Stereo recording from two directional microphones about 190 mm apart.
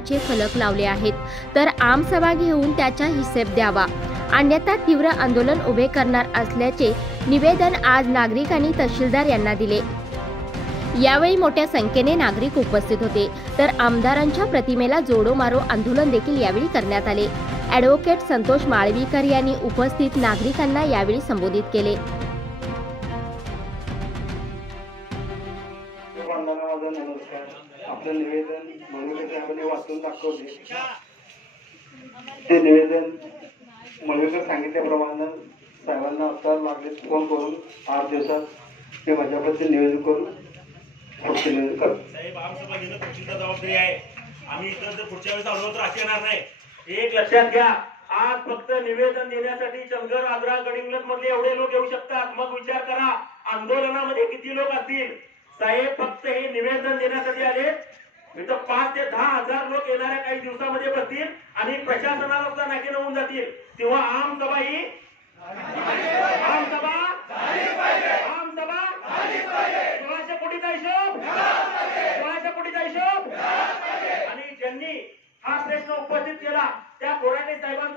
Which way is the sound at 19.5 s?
Centre (ahead or behind).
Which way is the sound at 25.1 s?
Centre (ahead or behind).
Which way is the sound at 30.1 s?
10° right (ahead or behind).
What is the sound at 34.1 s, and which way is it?
Speech, 45° left (ahead or behind).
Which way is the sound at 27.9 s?
45° left (ahead or behind).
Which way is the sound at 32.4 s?
45° left (ahead or behind).